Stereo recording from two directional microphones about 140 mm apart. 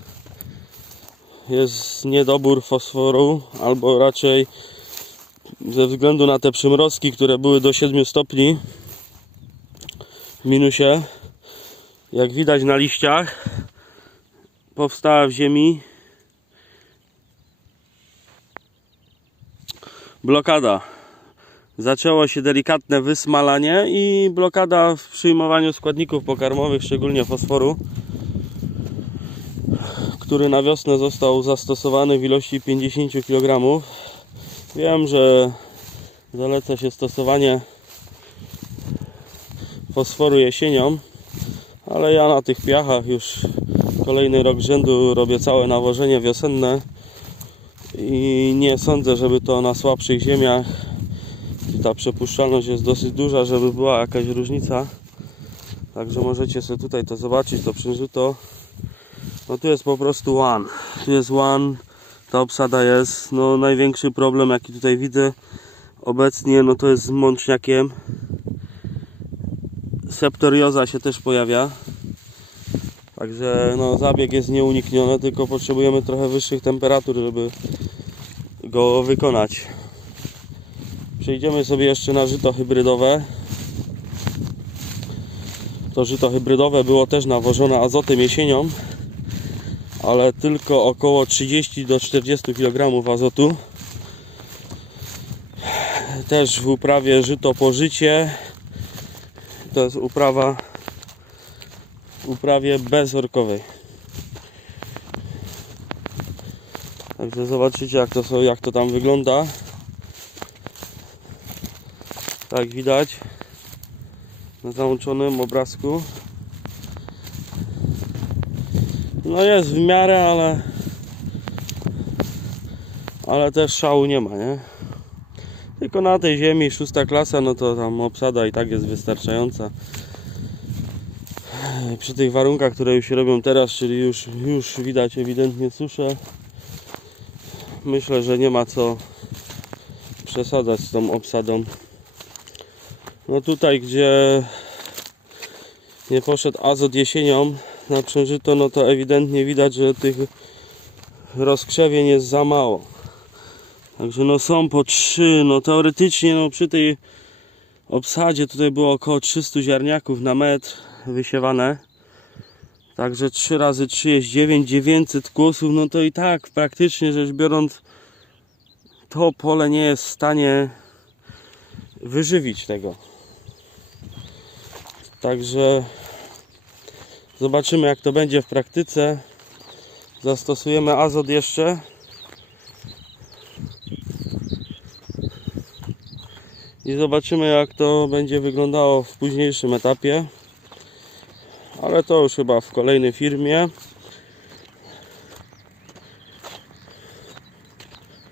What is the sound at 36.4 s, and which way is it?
Speech, 60° left (ahead or behind).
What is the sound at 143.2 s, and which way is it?
Speech, 60° left (ahead or behind).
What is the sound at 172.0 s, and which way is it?
Speech, 20° left (ahead or behind).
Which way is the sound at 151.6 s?
40° left (ahead or behind).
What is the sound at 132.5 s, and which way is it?
Speech, 20° left (ahead or behind).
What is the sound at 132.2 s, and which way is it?
Speech, 35° left (ahead or behind).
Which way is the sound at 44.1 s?
45° left (ahead or behind).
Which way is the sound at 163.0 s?
20° left (ahead or behind).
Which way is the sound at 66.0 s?
20° left (ahead or behind).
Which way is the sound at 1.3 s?
40° left (ahead or behind).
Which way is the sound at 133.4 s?
35° left (ahead or behind).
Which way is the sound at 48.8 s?
30° left (ahead or behind).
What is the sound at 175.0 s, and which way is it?
Speech, 50° left (ahead or behind).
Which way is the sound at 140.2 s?
45° left (ahead or behind).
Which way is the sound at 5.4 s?
60° left (ahead or behind).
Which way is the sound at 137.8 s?
20° left (ahead or behind).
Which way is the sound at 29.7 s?
25° left (ahead or behind).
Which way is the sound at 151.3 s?
20° left (ahead or behind).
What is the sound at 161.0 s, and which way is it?
Speech, 20° left (ahead or behind).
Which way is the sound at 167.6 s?
15° left (ahead or behind).